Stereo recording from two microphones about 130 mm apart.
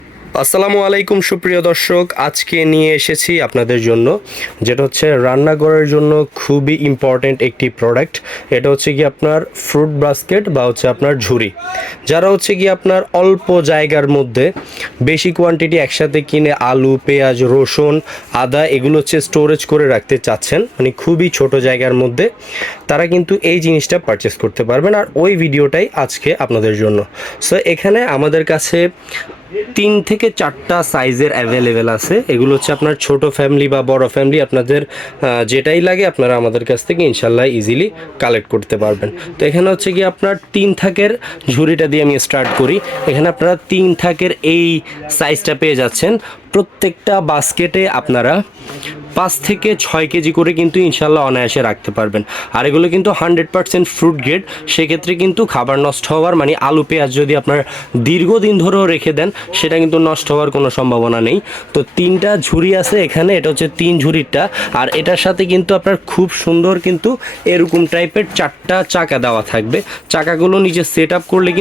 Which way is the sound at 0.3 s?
5° left (ahead or behind).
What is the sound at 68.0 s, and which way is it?
Speech, centre (ahead or behind).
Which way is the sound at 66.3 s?
15° right (ahead or behind).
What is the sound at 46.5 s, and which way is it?
Speech, 20° left (ahead or behind).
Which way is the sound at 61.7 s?
20° left (ahead or behind).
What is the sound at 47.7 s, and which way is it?
A man's voice, 15° left (ahead or behind).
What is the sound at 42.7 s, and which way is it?
Speech, 5° left (ahead or behind).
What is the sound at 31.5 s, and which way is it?
Speech, 20° left (ahead or behind).